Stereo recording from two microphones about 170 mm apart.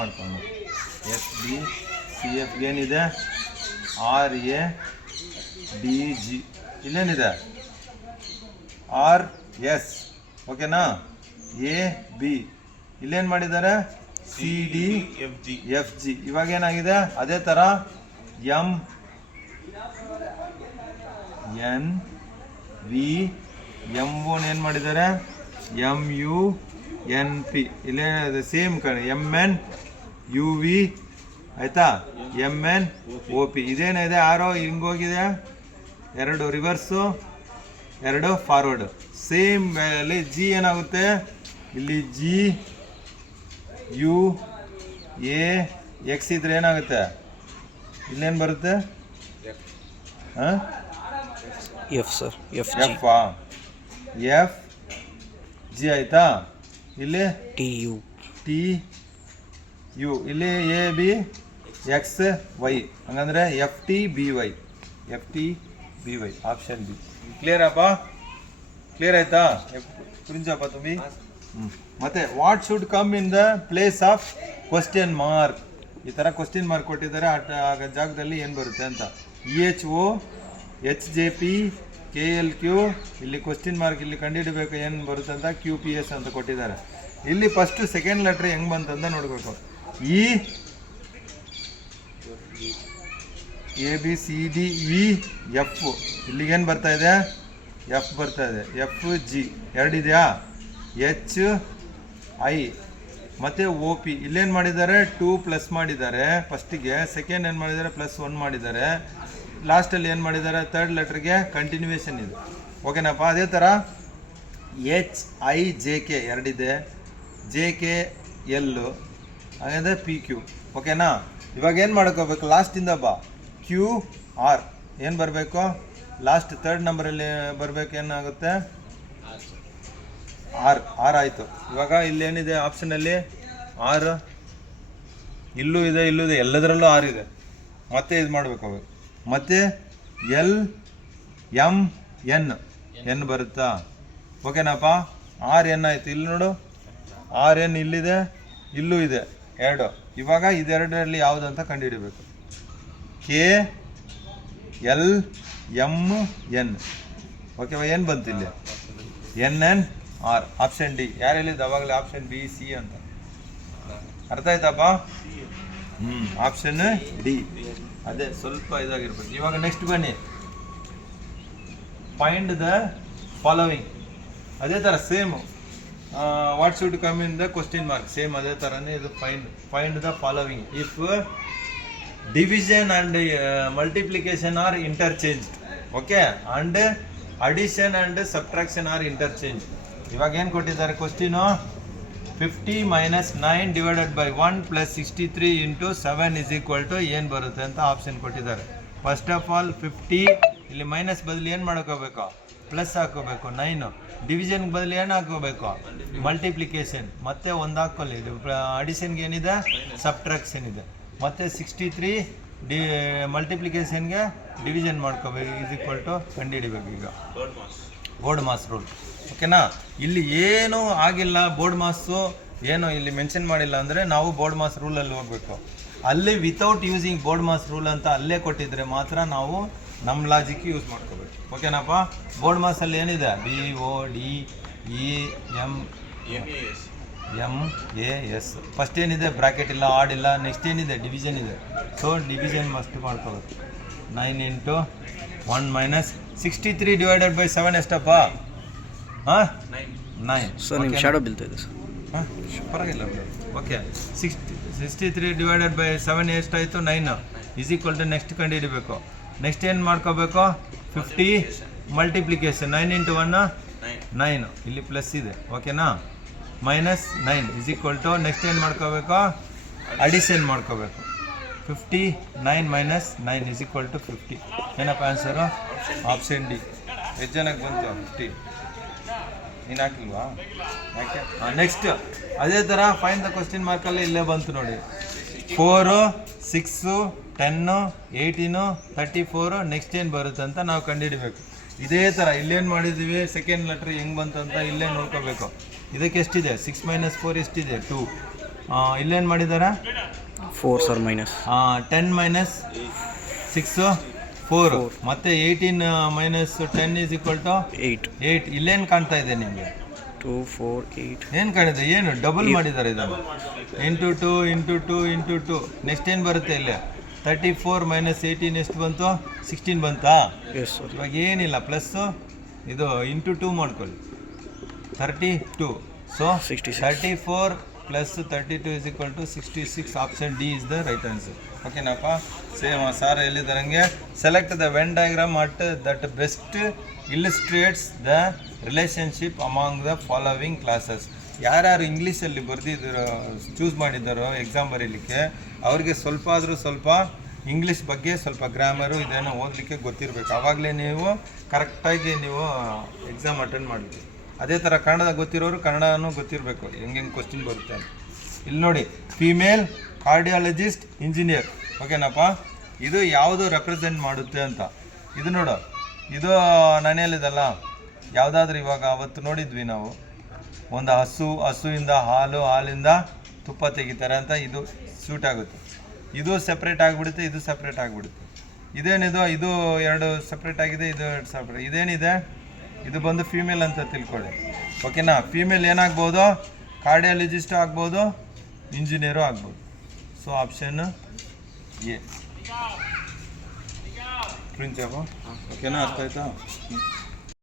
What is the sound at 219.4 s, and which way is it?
Speech, 55° right (ahead or behind).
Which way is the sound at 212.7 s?
50° right (ahead or behind).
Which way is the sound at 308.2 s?
55° right (ahead or behind).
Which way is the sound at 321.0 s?
50° right (ahead or behind).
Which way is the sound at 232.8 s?
50° right (ahead or behind).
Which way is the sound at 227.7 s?
45° right (ahead or behind).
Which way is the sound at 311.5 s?
55° right (ahead or behind).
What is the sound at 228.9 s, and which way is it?
Speech, 20° right (ahead or behind).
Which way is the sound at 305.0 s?
50° right (ahead or behind).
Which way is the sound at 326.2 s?
10° right (ahead or behind).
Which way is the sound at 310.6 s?
10° left (ahead or behind).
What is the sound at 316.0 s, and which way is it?
A man's voice, 55° right (ahead or behind).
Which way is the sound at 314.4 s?
50° right (ahead or behind).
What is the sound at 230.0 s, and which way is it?
Speech, 50° right (ahead or behind).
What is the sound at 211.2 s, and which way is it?
Speech, 50° right (ahead or behind).